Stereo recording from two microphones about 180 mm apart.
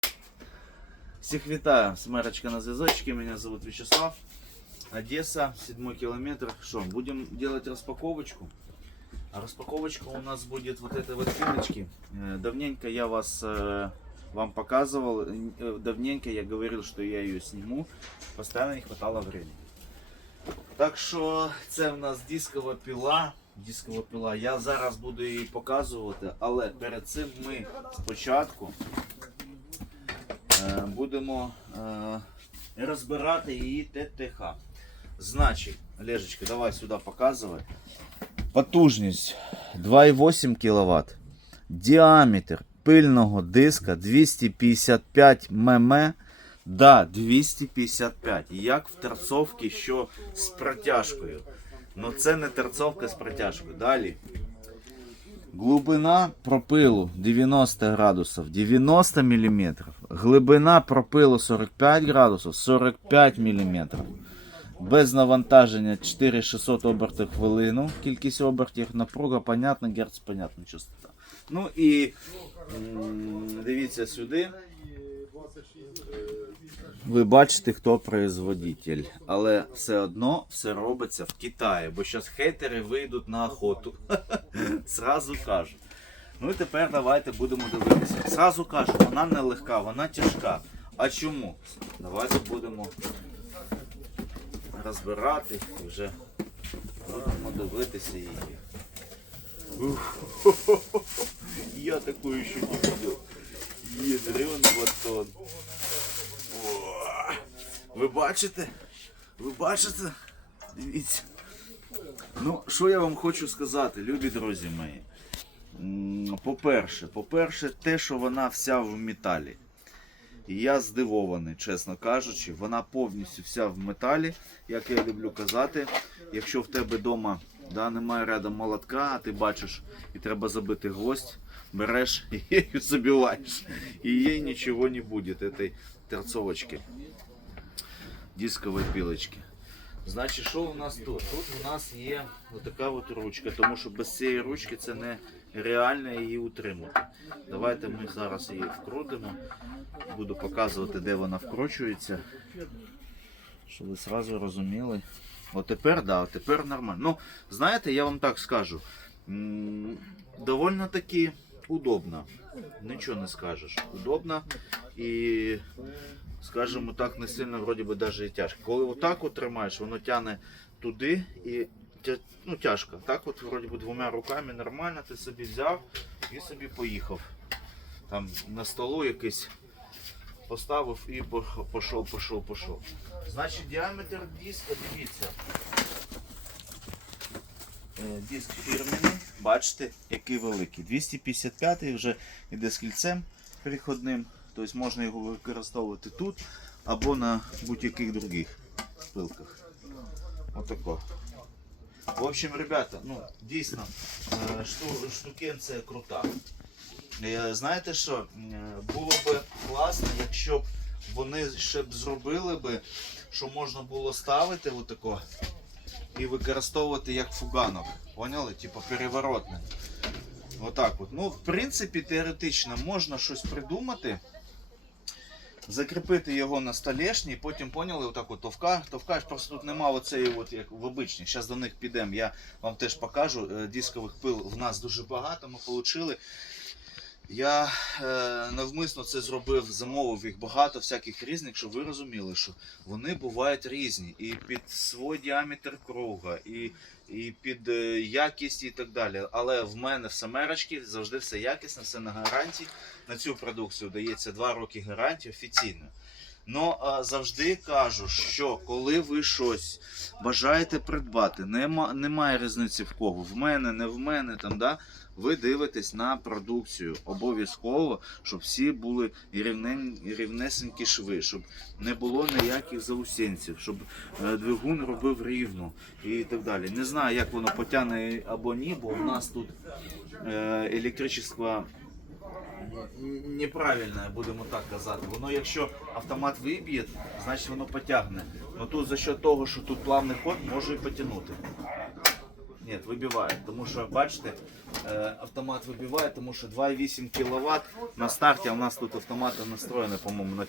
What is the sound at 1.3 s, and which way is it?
Speech, 5° right (ahead or behind).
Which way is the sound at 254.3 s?
5° right (ahead or behind).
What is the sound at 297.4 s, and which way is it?
Speech, 10° right (ahead or behind).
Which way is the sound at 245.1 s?
5° right (ahead or behind).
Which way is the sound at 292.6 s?
10° right (ahead or behind).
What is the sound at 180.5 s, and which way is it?
Speech, 5° right (ahead or behind).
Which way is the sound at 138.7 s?
5° right (ahead or behind).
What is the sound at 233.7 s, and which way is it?
Speech, 15° right (ahead or behind).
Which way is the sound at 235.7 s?
15° right (ahead or behind).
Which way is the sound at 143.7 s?
Centre (ahead or behind).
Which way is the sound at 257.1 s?
5° right (ahead or behind).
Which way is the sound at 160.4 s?
10° right (ahead or behind).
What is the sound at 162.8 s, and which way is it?
Speech, 10° right (ahead or behind).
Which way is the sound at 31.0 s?
Centre (ahead or behind).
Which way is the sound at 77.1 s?
25° right (ahead or behind).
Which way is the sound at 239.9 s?
10° right (ahead or behind).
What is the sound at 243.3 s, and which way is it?
Speech, 5° right (ahead or behind).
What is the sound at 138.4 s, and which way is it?
Speech, 5° right (ahead or behind).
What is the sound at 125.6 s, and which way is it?
Speech, 10° right (ahead or behind).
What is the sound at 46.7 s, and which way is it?
Speech, 30° right (ahead or behind).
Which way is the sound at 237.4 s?
5° right (ahead or behind).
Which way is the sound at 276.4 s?
Centre (ahead or behind).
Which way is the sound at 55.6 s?
20° right (ahead or behind).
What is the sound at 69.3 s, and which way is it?
Speech, 20° right (ahead or behind).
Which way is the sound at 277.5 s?
Centre (ahead or behind).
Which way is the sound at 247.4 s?
Centre (ahead or behind).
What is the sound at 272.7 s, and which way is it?
Speech, 10° right (ahead or behind).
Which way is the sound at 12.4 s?
5° right (ahead or behind).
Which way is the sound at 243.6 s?
15° right (ahead or behind).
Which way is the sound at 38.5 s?
35° right (ahead or behind).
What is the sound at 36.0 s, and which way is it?
Speech, centre (ahead or behind).